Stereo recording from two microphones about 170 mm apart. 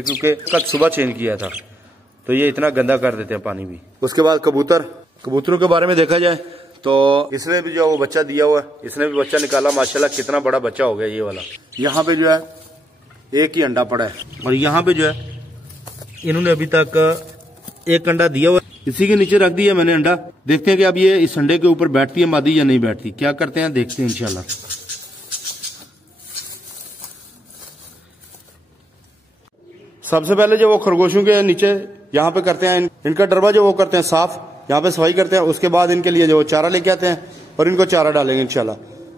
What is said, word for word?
क्योंकि कल सुबह चेंज किया था, तो ये इतना गंदा कर देते हैं पानी भी। उसके बाद कबूतर, कबूतरों के बारे में देखा जाए तो इसने भी जो वो बच्चा दिया हुआ है, इसने भी बच्चा निकाला, माशाल्लाह कितना बड़ा बच्चा हो गया ये वाला। यहाँ पे जो है एक ही अंडा पड़ा है और यहाँ पे जो है इन्होंने अभी तक एक अंडा दिया हुआ, इसी के नीचे रख दिया मैंने अंडा। देखते हैं कि अब ये इस अंडे के ऊपर बैठती है मादी या नहीं बैठती, क्या करते हैं देखते हैं इंशाल्लाह। सबसे पहले जो वो खरगोशों के नीचे यहाँ पे करते हैं, इनका डरवा जो वो करते हैं साफ, यहाँ पे सफाई करते हैं। उसके बाद इनके लिए जो चारा लेके आते हैं और इनको चारा डालेंगे इंशाल्लाह।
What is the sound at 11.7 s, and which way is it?
A man's voice, 20° right (ahead or behind).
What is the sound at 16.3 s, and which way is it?
A man's voice, 10° right (ahead or behind).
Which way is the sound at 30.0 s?
10° right (ahead or behind).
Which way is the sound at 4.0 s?
25° right (ahead or behind).